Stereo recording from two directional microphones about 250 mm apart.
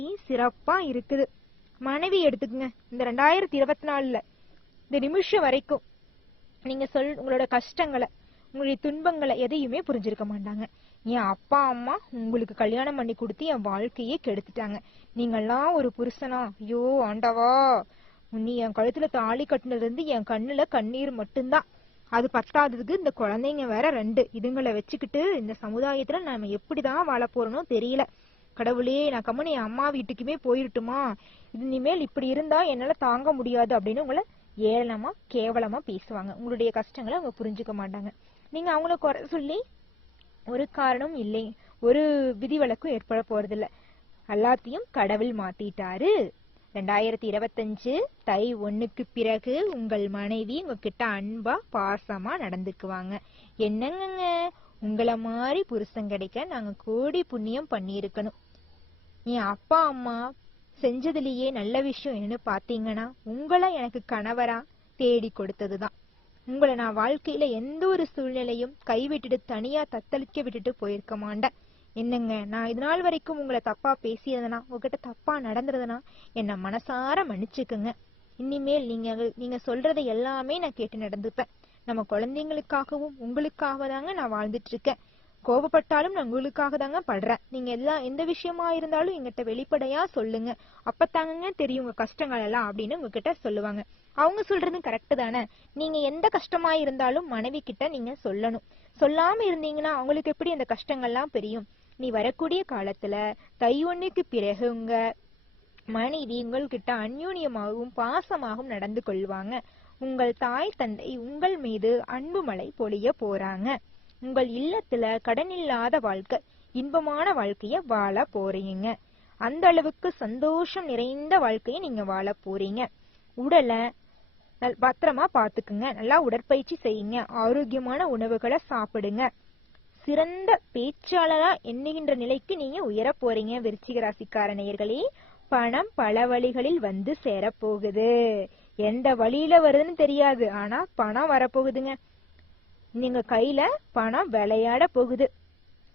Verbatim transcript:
சிறப்பா இருக்குது. மனைவி எடுத்துக்குங்க, இந்த ரெண்டாயிரத்தி இருபத்தி நாலுல இந்த நிமிஷம் வரைக்கும் நீங்க சொல் உங்களோட கஷ்டங்களை உங்களுடைய துன்பங்களை எதையுமே புரிஞ்சிருக்க மாட்டாங்க. என் அப்பா அம்மா உங்களுக்கு கல்யாணம் பண்ணி கொடுத்து என் வாழ்க்கையே கெடுத்துட்டாங்க, நீங்கெல்லாம் ஒரு புருஷனா, ஐயோ ஆண்டவா, நீ என் கழுத்துல தாலி கட்டினதுல இருந்து என் கண்ணுல கண்ணீர் மட்டும்தான், அது பத்தாததுக்கு இந்த குழந்தைங்க வேற ரெண்டு, இதுங்களை வச்சுக்கிட்டு இந்த சமுதாயத்துல நாம எப்படிதான் வாழ போறோம்னோ தெரியல. கடவுளே, நான் கம்மனு என் அம்மா வீட்டுக்குமே போயிருட்டுமா, இனிமேல் இப்படி இருந்தா என்னால தாங்க முடியாது அப்படின்னு உங்களை ஏளனமா கேவலமா பேசுவாங்க. உங்களுடைய கஷ்டங்களை அவங்க புரிஞ்சுக்க மாட்டாங்க. நீங்க அவங்கள குறை சொல்லி ஒரு காரணம் இல்லை, ஒரு விதிவிலக்கும் ஏற்பட போறது இல்ல. எல்லாத்தையும் கடவுள் மாத்திட்டாரு. ரெண்டாயிரத்தி இருபத்தஞ்சு தை ஒண்ணுக்கு பிறகு உங்கள் மனைவி உங்ககிட்ட அன்பா பாசமா நடந்துக்குவாங்க. என்னங்க, உங்களை மாதிரி புருஷன் கிடைக்க நாங்க கோடி புண்ணியம் பண்ணியிருக்கணும். என் அப்பா அம்மா செஞ்சதுலயே நல்ல விஷயம் என்னன்னு பாத்தீங்கன்னா, உங்களை எனக்கு கணவரா தேடி கொடுத்ததுதான். உங்களை நான் வாழ்க்கையில எந்த ஒரு சூழ்நிலையும் கைவிட்டுட்டு தனியா தத்தளிக்க விட்டுட்டு போயிருக்க மாட்டேன். என்னங்க, நான் இது நாள் வரைக்கும் உங்களை தப்பா பேசியதுனா, உங்ககிட்ட தப்பா நடந்துறதுனா என்ன மனசார மன்னிச்சுக்குங்க. இனிமேல் நீங்க நீங்க சொல்றதை எல்லாமே நான் கேட்டு நடந்துப்பேன். நம்ம குழந்தைங்களுக்காகவும் உங்களுக்காக தாங்க நான் வாழ்ந்துட்டு இருக்கேன். கோபப்பட்டாலும் நான் உங்களுக்காக தாங்க படுறேன். நீங்க எல்லாம் எந்த விஷயமா இருந்தாலும் எங்கிட்ட வெளிப்படையா சொல்லுங்க, அப்பத்தாங்க தெரியும் உங்க கஷ்டங்கள் எல்லாம் அப்படின்னு உங்ககிட்ட சொல்லுவாங்க. அவங்க சொல்றது கரெக்டு தானே. நீங்க எந்த கஷ்டமா இருந்தாலும் மனைவி கிட்ட நீங்க சொல்லணும். சொல்லாம இருந்தீங்கன்னா அவங்களுக்கு எப்படி அந்த கஷ்டங்கள்லாம் தெரியும். நீ வரக்கூடிய காலத்துல தை ஒண்ணுக்கு பிறகு உங்க மனைவி உங்கள்கிட்ட அந்யோன்யமாகவும் பாசமாகவும் நடந்து கொள்வாங்க. உங்கள் தாய் தந்தை உங்கள் மீது அன்பு மழை பொழிய போறாங்க. உங்கள் இல்லத்துல கடன் இல்லாத வாழ்க்கை, இன்பமான வாழ்க்கைய வாழ போறீங்க. அந்த அளவுக்கு சந்தோஷம் நிறைந்த வாழ்க்கைய நீங்க வாழ போறீங்க. உடலை பத்திரமா பாத்துக்குங்க, நல்லா உடற்பயிற்சி செய்யுங்க, ஆரோக்கியமான உணவுகளை சாப்பிடுங்க. சிறந்த பேச்சாளரா எண்ணுகின்ற நிலைக்கு நீங்க உயர போறீங்க. விருச்சிக ராசிக்கார நேயர்களே, பணம் பல வழிகளில் வந்து சேர போகுது. எந்த வழியில வருதுன்னு தெரியாது, ஆனா பணம் வரப்போகுதுங்க. நீங்க கையில பணம் விளையாட போகுது.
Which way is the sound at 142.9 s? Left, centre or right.
Centre.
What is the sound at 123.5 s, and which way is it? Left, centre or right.
A woman's voice, centre.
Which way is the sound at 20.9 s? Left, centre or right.
Centre.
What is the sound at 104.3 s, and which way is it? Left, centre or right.
A woman's voice, centre.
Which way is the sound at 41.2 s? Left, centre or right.
Left.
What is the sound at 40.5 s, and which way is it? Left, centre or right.
A woman's voice, centre.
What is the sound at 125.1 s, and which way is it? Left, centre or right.
A man's voice, centre.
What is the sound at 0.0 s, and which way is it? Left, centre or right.
A woman's voice, centre.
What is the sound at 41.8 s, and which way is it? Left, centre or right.
A woman's voice, centre.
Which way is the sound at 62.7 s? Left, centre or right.
Centre.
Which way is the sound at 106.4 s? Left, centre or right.
Centre.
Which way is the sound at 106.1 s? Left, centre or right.
Left.